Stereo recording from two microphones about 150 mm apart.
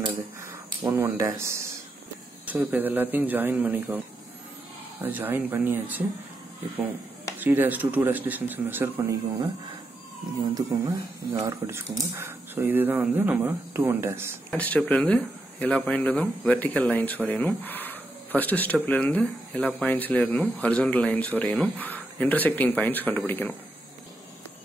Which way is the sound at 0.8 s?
15° right (ahead or behind).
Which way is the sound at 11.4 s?
15° right (ahead or behind).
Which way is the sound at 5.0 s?
15° right (ahead or behind).